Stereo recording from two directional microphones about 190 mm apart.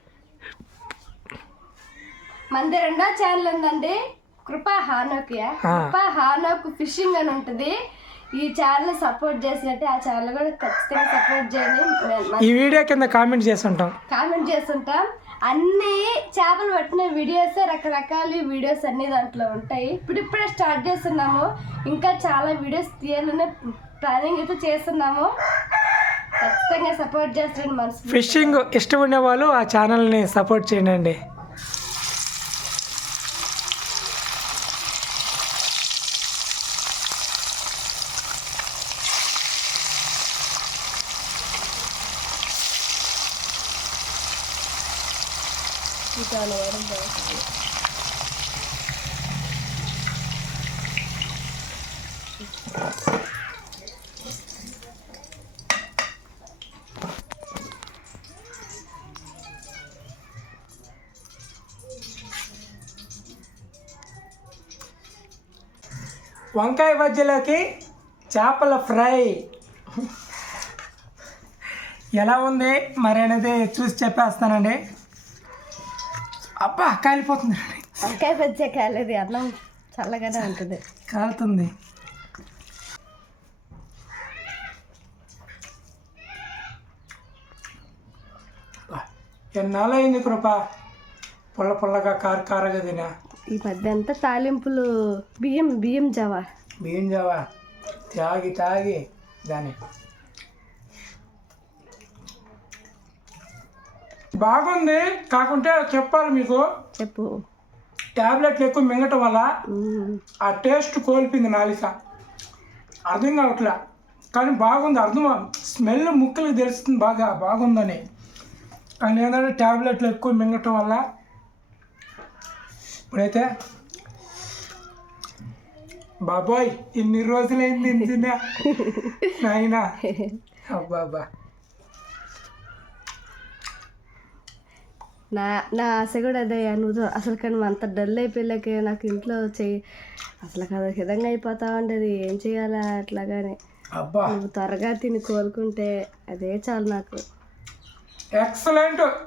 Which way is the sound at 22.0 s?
30° right (ahead or behind).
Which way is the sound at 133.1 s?
Centre (ahead or behind).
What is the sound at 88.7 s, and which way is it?
Music, centre (ahead or behind).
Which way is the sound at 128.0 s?
5° right (ahead or behind).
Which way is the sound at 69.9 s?
Centre (ahead or behind).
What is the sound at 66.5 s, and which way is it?
A woman's voice, centre (ahead or behind).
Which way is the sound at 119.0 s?
10° right (ahead or behind).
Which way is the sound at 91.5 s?
Centre (ahead or behind).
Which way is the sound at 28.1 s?
Centre (ahead or behind).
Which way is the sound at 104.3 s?
5° right (ahead or behind).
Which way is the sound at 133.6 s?
Centre (ahead or behind).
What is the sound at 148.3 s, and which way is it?
A woman's voice, 5° right (ahead or behind).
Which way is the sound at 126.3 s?
5° right (ahead or behind).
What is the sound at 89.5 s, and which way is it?
Speech, centre (ahead or behind).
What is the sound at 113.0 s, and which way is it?
Speech, centre (ahead or behind).